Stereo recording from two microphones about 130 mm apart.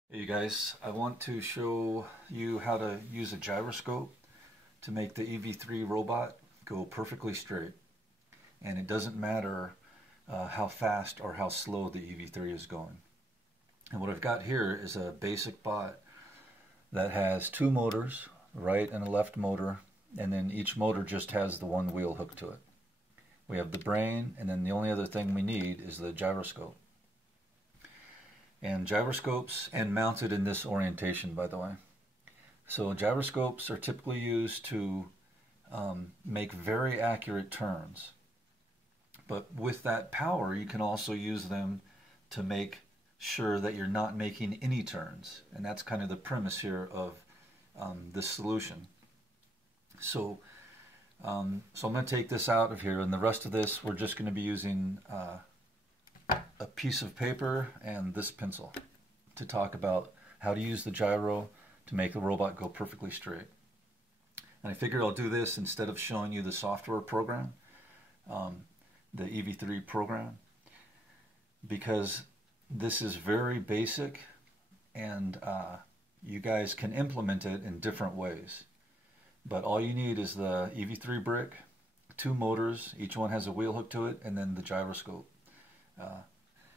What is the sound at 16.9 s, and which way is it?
Speech, 15° right (ahead or behind).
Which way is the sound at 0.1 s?
10° right (ahead or behind).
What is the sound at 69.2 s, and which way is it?
Speech, 15° right (ahead or behind).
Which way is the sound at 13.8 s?
20° right (ahead or behind).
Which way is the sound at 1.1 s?
20° right (ahead or behind).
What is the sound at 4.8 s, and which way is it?
Speech, 20° right (ahead or behind).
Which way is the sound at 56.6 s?
Centre (ahead or behind).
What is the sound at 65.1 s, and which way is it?
Speech, 20° right (ahead or behind).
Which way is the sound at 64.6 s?
15° right (ahead or behind).